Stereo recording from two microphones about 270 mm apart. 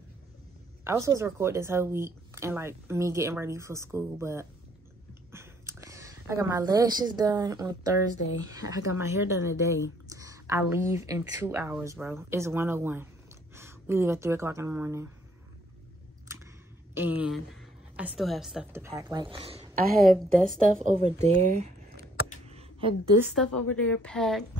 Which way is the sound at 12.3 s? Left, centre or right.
Centre.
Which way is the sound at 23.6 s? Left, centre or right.
Centre.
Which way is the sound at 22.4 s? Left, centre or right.
Right.